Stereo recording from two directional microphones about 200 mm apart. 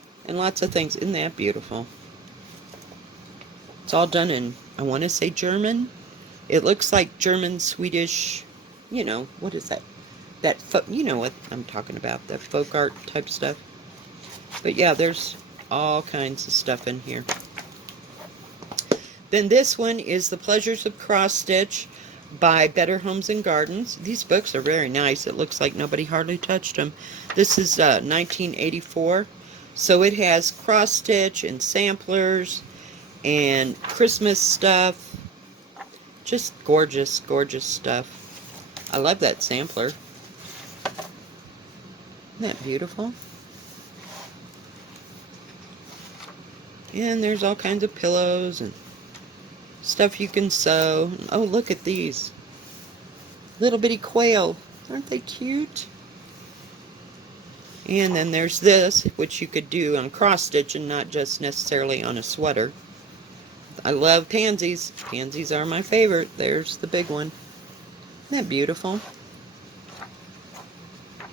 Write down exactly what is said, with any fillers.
and lots of things. Isn't that beautiful? It's all done in, I want to say German. It looks like German, Swedish, you know, what is that? That, fo you know what I'm talking about, the folk art type stuff. But yeah, there's all kinds of stuff in here. Then this one is The Pleasures of Cross Stitch by Better Homes and Gardens. These books are very nice. It looks like nobody hardly touched them. This is uh, nineteen eighty-four. So it has cross stitch and samplers and Christmas stuff. Just gorgeous, gorgeous stuff. I love that sampler. Isn't that beautiful? And there's all kinds of pillows and stuff you can sew. Oh, look at these. Little bitty quail. Aren't they cute? And then there's this, which you could do on cross stitch and not just necessarily on a sweater. I love pansies. Pansies are my favorite. There's the big one. Isn't that beautiful?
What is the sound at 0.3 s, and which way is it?
Speech, 30° right (ahead or behind).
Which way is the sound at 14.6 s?
30° right (ahead or behind).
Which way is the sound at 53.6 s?
25° right (ahead or behind).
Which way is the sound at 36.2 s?
35° right (ahead or behind).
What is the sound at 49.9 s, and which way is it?
Speech, 40° right (ahead or behind).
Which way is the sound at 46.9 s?
35° right (ahead or behind).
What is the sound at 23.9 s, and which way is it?
Speech, 40° right (ahead or behind).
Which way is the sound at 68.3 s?
20° right (ahead or behind).